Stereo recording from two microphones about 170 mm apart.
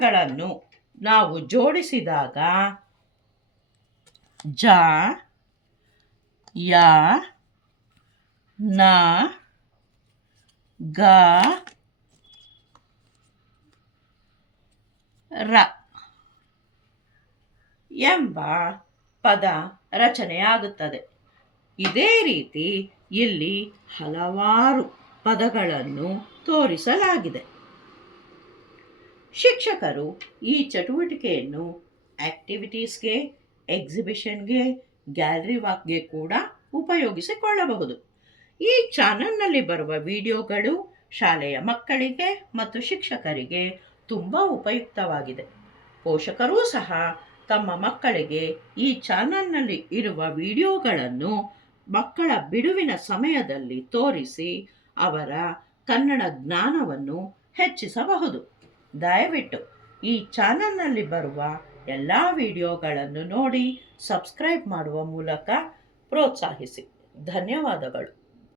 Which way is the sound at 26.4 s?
75° right (ahead or behind).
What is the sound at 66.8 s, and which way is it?
Speech, 50° right (ahead or behind).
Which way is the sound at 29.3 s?
90° right.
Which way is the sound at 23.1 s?
60° right (ahead or behind).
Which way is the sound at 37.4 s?
65° right (ahead or behind).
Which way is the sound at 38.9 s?
65° right (ahead or behind).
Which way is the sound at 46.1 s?
75° right (ahead or behind).